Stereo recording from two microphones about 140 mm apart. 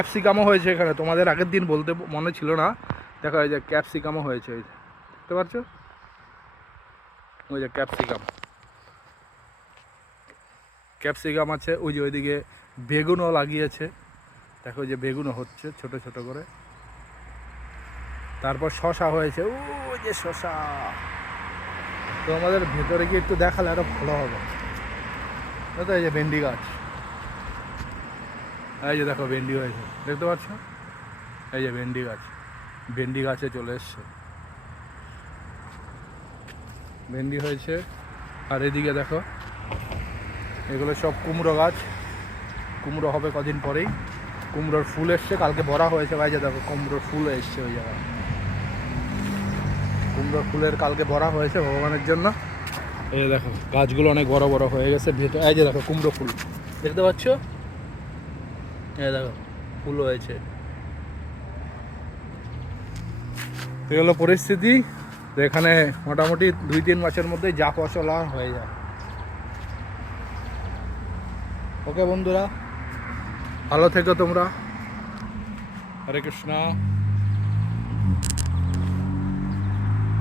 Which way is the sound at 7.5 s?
15° left (ahead or behind).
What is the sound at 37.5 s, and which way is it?
Speech, 35° left (ahead or behind).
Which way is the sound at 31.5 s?
15° left (ahead or behind).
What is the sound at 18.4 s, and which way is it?
Speech, 15° left (ahead or behind).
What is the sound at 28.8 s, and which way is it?
Speech, 15° left (ahead or behind).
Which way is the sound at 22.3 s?
25° left (ahead or behind).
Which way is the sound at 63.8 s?
20° left (ahead or behind).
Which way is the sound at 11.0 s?
15° left (ahead or behind).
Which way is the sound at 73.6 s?
25° left (ahead or behind).